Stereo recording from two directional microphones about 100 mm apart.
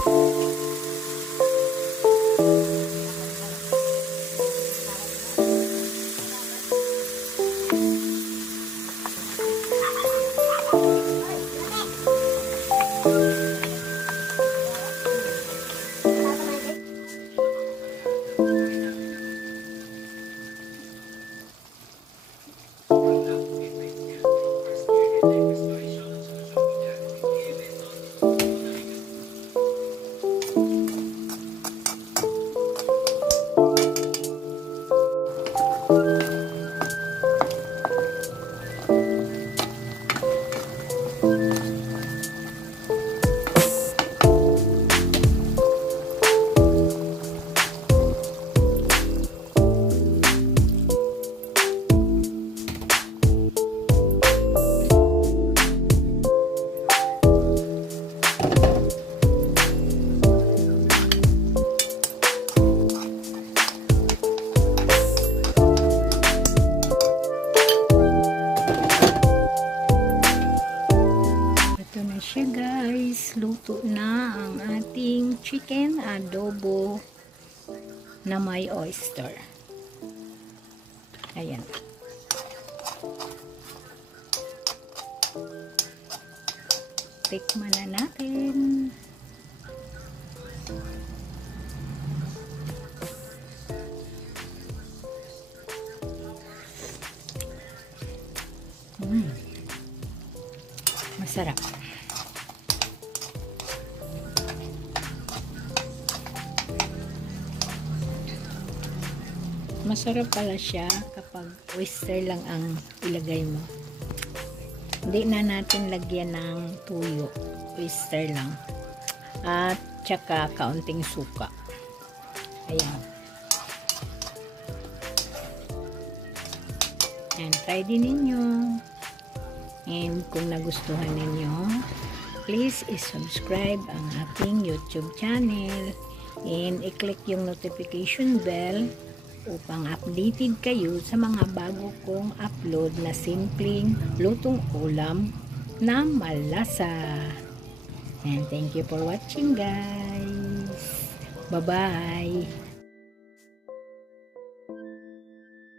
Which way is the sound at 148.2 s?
10° right (ahead or behind).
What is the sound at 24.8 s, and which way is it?
Music, centre (ahead or behind).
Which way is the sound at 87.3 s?
Centre (ahead or behind).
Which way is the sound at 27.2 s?
20° left (ahead or behind).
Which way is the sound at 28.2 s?
10° left (ahead or behind).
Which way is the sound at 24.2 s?
15° right (ahead or behind).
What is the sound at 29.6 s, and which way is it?
Music, 15° left (ahead or behind).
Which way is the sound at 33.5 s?
Centre (ahead or behind).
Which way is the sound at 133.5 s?
Centre (ahead or behind).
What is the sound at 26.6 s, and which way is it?
Singing bowl, 10° right (ahead or behind).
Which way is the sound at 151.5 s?
15° right (ahead or behind).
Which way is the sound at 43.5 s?
Centre (ahead or behind).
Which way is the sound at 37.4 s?
20° left (ahead or behind).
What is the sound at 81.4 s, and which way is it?
Stir, 5° left (ahead or behind).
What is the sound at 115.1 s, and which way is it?
Stir, 10° left (ahead or behind).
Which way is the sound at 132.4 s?
Centre (ahead or behind).